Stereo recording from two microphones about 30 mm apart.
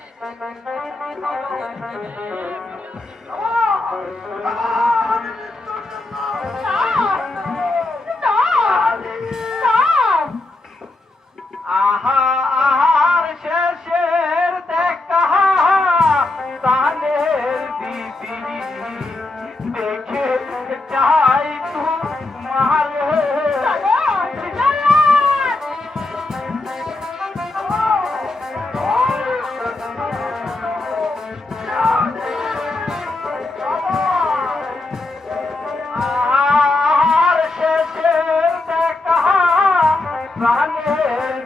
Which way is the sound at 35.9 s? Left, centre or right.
Centre.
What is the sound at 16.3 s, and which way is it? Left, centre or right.
Music, centre.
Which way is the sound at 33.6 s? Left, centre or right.
Centre.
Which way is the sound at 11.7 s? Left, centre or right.
Right.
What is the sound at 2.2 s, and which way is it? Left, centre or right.
Music, right.